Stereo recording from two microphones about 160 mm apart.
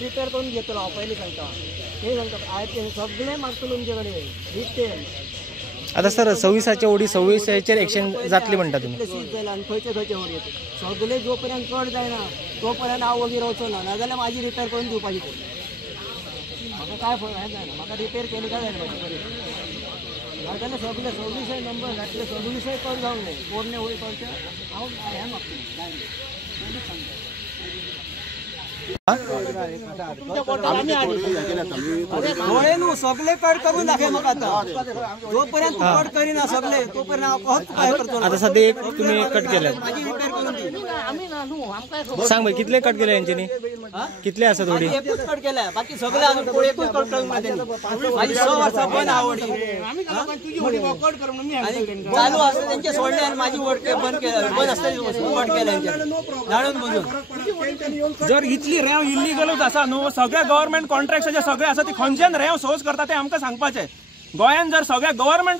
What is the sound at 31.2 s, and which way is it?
Speech, 5° right (ahead or behind).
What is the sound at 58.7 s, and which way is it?
Speech, 30° right (ahead or behind).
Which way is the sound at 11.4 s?
30° right (ahead or behind).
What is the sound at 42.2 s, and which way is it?
A man's voice, 40° right (ahead or behind).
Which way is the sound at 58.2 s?
50° right (ahead or behind).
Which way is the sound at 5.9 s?
20° right (ahead or behind).